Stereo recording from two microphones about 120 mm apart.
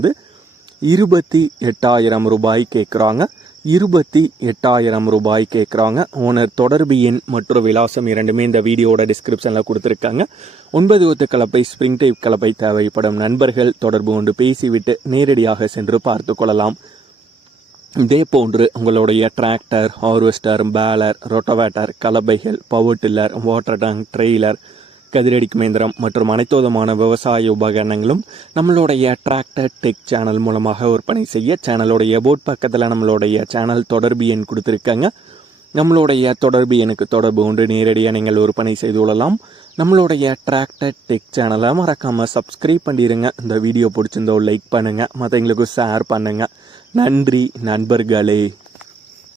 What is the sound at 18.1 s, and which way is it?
Speech, 50° right (ahead or behind).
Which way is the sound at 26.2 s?
45° right (ahead or behind).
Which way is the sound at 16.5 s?
40° right (ahead or behind).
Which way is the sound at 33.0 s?
45° right (ahead or behind).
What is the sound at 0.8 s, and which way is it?
Speech, 35° right (ahead or behind).